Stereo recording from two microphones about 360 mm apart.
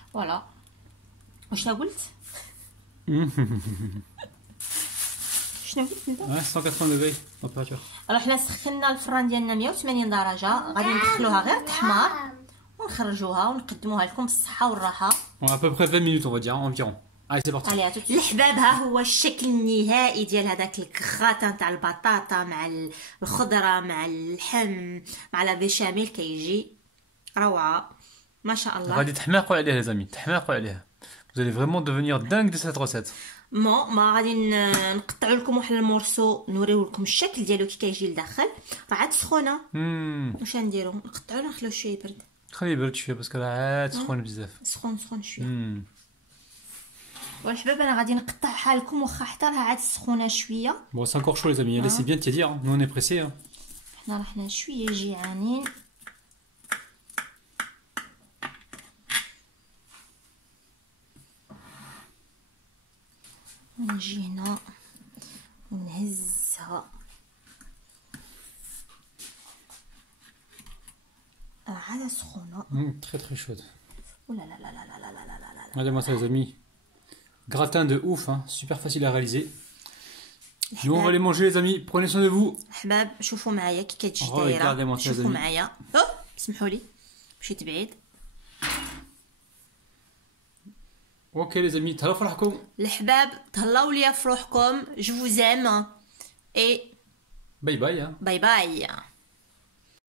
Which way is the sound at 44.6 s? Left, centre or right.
Right.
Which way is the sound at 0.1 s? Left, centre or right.
Centre.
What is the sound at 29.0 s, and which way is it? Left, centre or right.
Speech, centre.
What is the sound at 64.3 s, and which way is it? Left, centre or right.
Speech, right.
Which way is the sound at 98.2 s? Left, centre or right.
Right.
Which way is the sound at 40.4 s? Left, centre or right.
Right.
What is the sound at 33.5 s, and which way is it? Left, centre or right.
A woman's voice, right.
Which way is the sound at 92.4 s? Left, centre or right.
Right.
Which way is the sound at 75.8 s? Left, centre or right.
Centre.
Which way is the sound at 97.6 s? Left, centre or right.
Centre.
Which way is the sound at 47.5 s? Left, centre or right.
Right.